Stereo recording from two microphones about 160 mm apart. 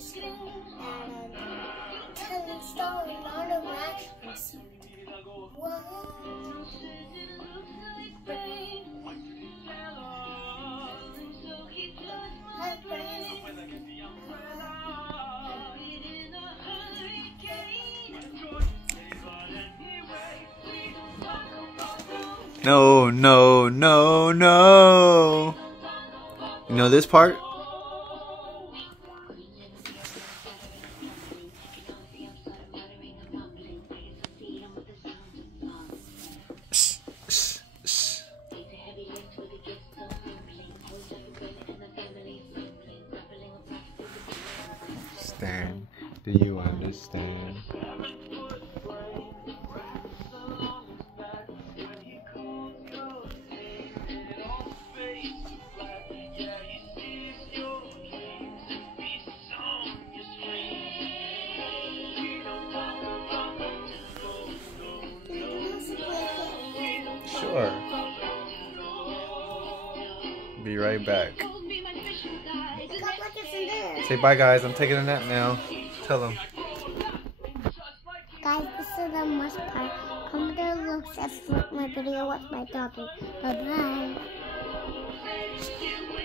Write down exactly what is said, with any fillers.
and ten stone on a rack. No, no, no, no. You know this part? Stand. Do you understand? Sure. Be right back. Say bye, guys. I'm taking a nap now. Tell them. Guys, this is the most part. Comment down below, subscribe my video, watch my topic. Bye bye.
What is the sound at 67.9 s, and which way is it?
Music, 50° left (ahead or behind).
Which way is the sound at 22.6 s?
10° left (ahead or behind).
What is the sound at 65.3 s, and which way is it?
Music, 55° left (ahead or behind).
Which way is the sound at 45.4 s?
10° left (ahead or behind).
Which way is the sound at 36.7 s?
5° right (ahead or behind).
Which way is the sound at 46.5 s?
35° left (ahead or behind).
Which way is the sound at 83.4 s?
25° left (ahead or behind).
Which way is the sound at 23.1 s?
15° left (ahead or behind).